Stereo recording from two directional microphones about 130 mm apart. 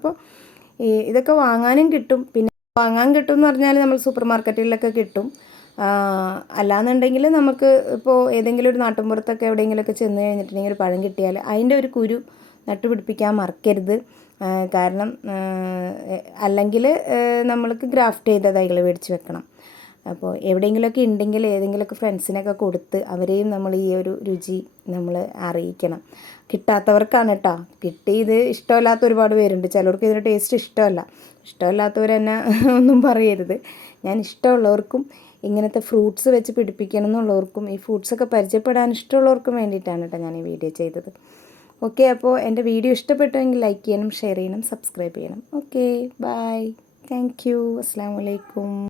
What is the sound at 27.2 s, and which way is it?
A woman's voice, 35° left (ahead or behind).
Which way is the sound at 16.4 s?
35° left (ahead or behind).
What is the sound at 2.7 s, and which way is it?
A woman's voice, 40° left (ahead or behind).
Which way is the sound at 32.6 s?
25° left (ahead or behind).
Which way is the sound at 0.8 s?
25° left (ahead or behind).